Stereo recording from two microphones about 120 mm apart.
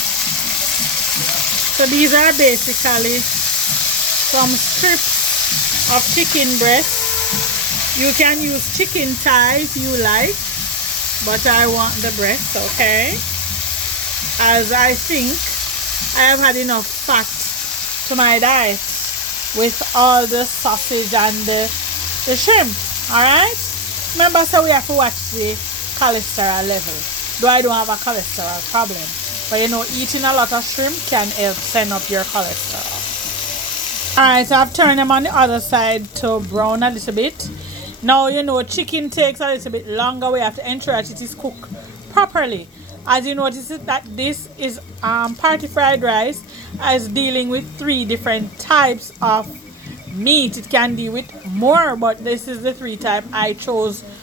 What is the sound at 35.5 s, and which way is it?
Sizzle, 40° right (ahead or behind).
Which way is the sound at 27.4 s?
40° right (ahead or behind).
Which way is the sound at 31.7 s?
30° right (ahead or behind).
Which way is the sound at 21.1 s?
45° right (ahead or behind).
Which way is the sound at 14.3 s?
90° right.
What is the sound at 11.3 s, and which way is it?
Speech, 90° right.